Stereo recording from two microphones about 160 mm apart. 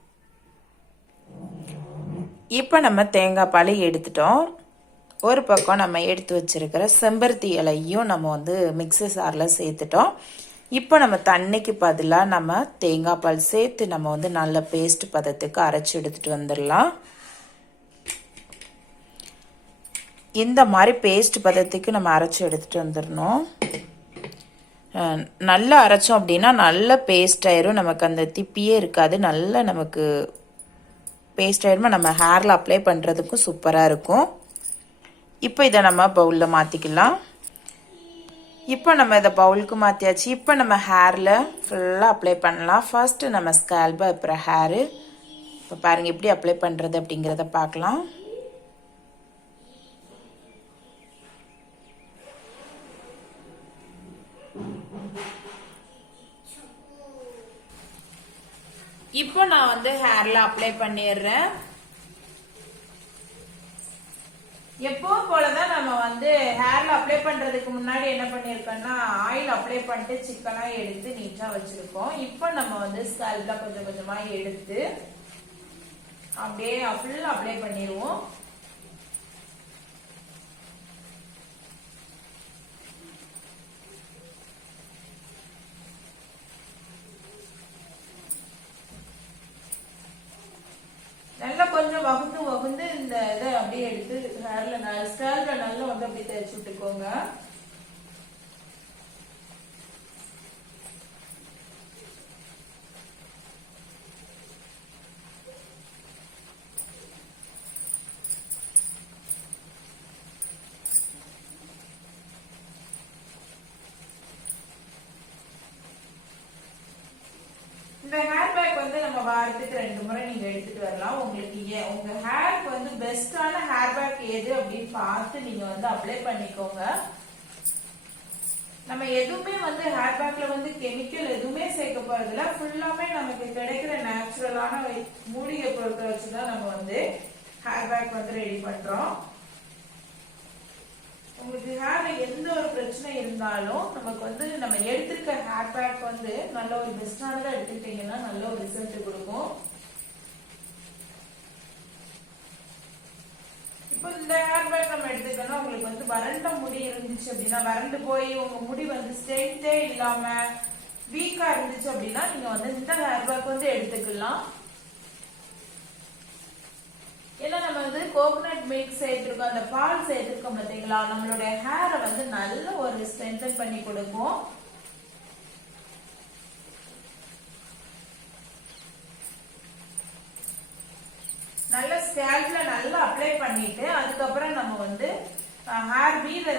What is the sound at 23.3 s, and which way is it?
Computer keyboard, 20° right (ahead or behind).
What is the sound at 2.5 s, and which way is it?
A woman's voice, 10° right (ahead or behind).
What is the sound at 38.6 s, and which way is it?
A woman's voice, 5° left (ahead or behind).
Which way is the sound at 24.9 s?
5° right (ahead or behind).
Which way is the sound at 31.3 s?
5° right (ahead or behind).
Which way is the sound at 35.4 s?
Centre (ahead or behind).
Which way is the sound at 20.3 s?
10° right (ahead or behind).